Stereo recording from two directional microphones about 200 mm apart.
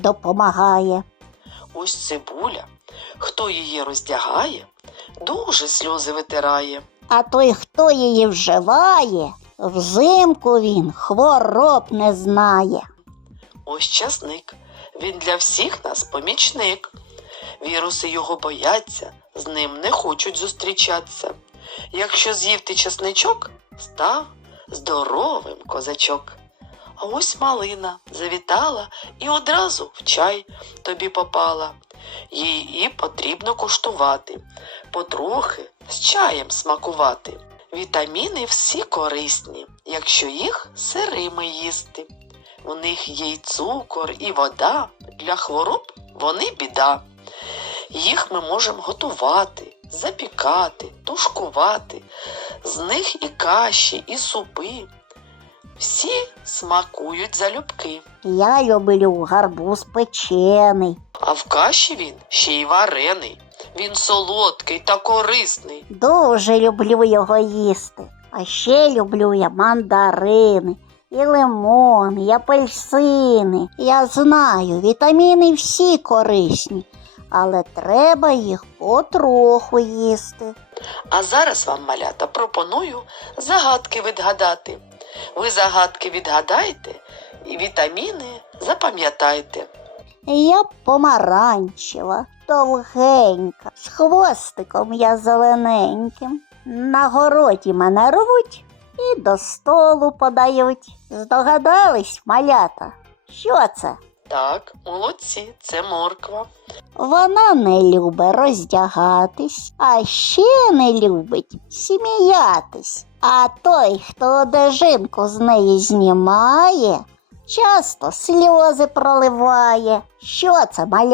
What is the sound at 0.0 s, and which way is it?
Speech, 40° left (ahead or behind).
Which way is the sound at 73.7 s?
40° left (ahead or behind).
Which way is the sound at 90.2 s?
50° left (ahead or behind).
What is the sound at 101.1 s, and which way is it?
Speech, 35° left (ahead or behind).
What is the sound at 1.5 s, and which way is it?
Speech, 20° left (ahead or behind).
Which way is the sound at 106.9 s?
45° left (ahead or behind).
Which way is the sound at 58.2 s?
45° left (ahead or behind).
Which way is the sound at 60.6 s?
30° left (ahead or behind).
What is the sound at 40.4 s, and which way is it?
Speech, 20° left (ahead or behind).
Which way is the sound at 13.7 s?
20° left (ahead or behind).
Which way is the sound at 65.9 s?
40° left (ahead or behind).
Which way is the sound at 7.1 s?
45° left (ahead or behind).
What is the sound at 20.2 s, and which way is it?
Speech, 20° left (ahead or behind).